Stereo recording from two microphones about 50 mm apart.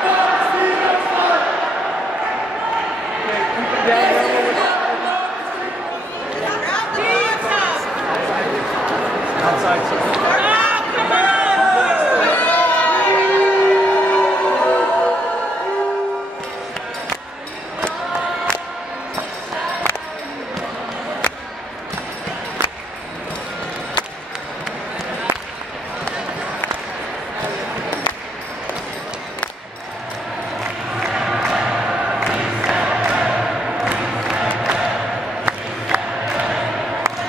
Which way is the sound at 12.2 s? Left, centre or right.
Left.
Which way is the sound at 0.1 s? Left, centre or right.
Right.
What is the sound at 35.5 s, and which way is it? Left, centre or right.
Crowd, right.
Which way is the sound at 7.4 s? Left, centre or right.
Right.